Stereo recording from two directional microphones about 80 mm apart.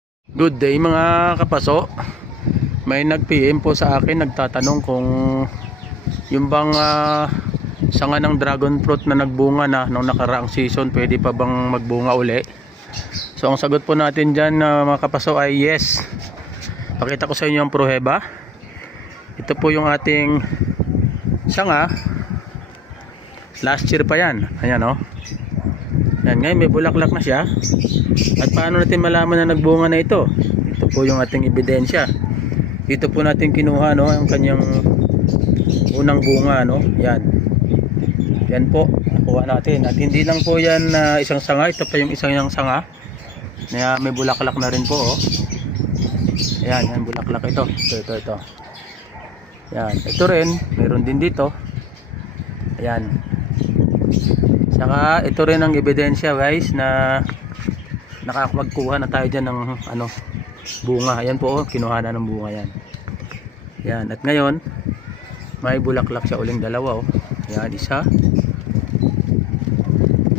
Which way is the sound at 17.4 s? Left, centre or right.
Centre.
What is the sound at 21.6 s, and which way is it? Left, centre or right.
Speech, left.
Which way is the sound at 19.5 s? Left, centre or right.
Centre.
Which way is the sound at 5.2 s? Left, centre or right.
Left.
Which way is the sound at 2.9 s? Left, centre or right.
Right.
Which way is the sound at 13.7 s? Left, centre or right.
Centre.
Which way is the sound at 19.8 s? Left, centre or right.
Left.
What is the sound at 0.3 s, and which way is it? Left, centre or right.
Speech, centre.